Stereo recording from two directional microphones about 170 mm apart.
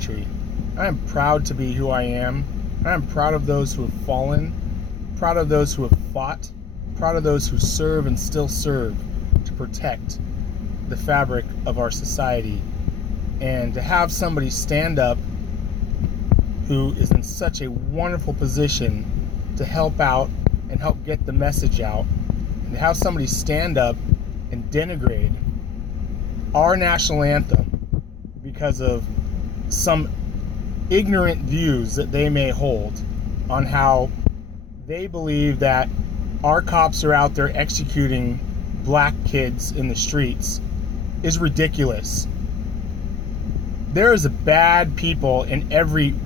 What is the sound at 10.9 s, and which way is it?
Speech, 20° right (ahead or behind).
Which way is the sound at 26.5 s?
25° right (ahead or behind).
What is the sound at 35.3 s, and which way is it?
Speech, 20° right (ahead or behind).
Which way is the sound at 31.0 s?
25° right (ahead or behind).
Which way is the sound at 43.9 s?
20° right (ahead or behind).